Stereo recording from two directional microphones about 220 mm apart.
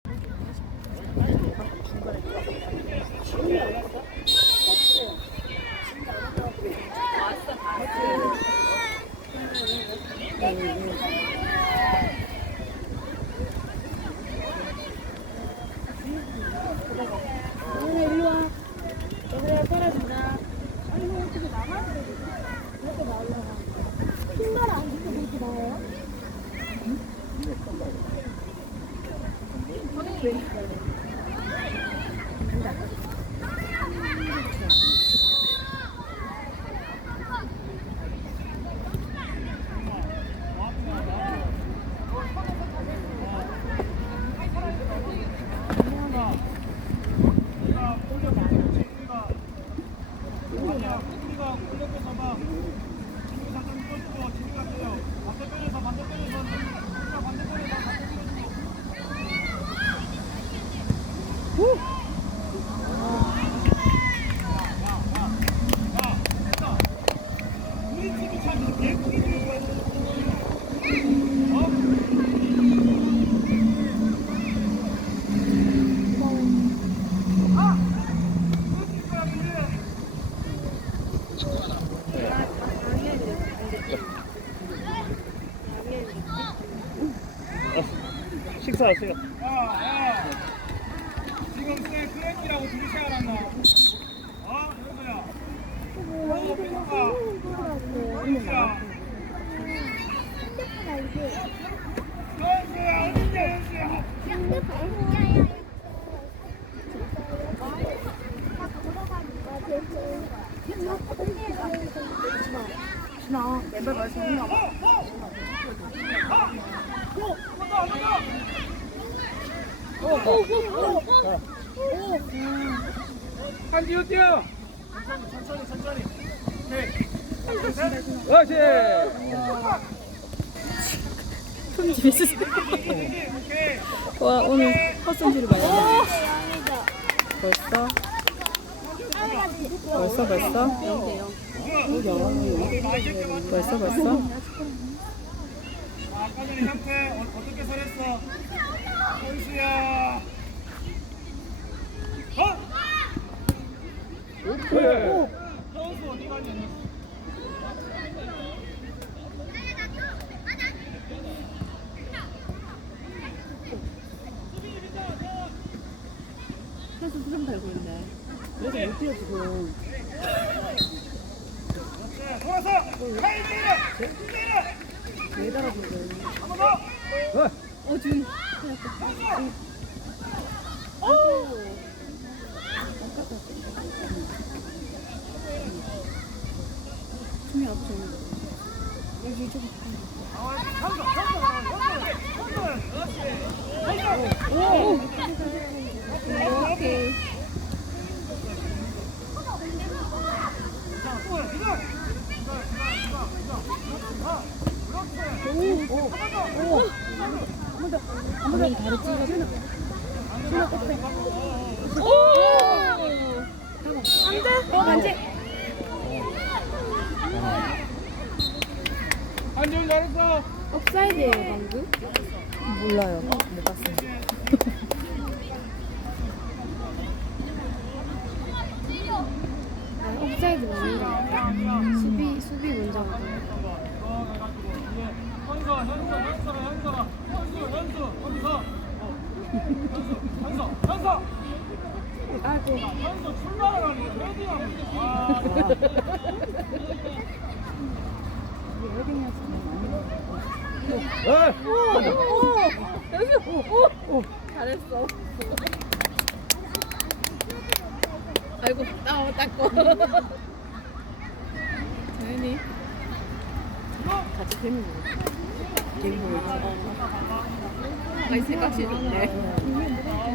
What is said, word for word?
식사 식사. 야야 지금 쎄 크랭키라고 들으셔야 한다. 어? 누구야? 어 삐까. 누구야? 누구야? 어딘데 누구야? 나 멤버 말씀나 봐. 한 뒤로 뛰어. 천천히 천천히. 오케이. 그렇지. 손 집에 쓰세요. 와 오늘 헛손질을 많이 했네. 벌써? 벌써 벌써? 벌써 벌써? 아까 전에 형태 어떻게 설했어? 선수야. 어? 오! 선수 어디 갔냐? 선수 수정 달고 있네. 그래서 못 뛰어 지금. 돌아서! 가이 때려! 때려! 왜 달아줘? 한 번 더! 어 지금 오! 춤이 없어. 여기 좀 아, 한번 한번 한번 한번 오! 오케이. 자, 또 해. 이거. 이거 이거 이거. 오! 오! 오! 어머니 다리 찢어져. 오! 안 돼! 어, 안 돼! 안녕, 잘했어! 업사이드예요, 방금? 몰라요. 못 봤어요. 아, 업사이드 맞는데. 수비, 수비 먼저 가고. 현서, 현서, 현서가, 현서가, 현수, 현수, 현서, 현서, 현서. 아이고. 현서 출발을 하니까 헤딩을 하고. 아, 이게 헤딩이었으면 많이. 오, 오, 여기 오, 오, 잘했어. 아이고, ጣ워 닦고. 자연이 같이 재미 보고. 재미 보고. 많이 생각이 좋네.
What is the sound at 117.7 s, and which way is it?
Speech, 30° right (ahead or behind).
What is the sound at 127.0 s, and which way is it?
Vehicle, 40° right (ahead or behind).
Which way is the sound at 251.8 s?
45° right (ahead or behind).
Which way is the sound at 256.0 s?
40° right (ahead or behind).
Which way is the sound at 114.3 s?
35° right (ahead or behind).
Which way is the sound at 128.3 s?
50° left (ahead or behind).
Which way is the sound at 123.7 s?
50° left (ahead or behind).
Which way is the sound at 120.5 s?
50° right (ahead or behind).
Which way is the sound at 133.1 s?
40° right (ahead or behind).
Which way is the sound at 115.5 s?
10° right (ahead or behind).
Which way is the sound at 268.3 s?
40° right (ahead or behind).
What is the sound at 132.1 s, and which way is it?
Speech, 20° left (ahead or behind).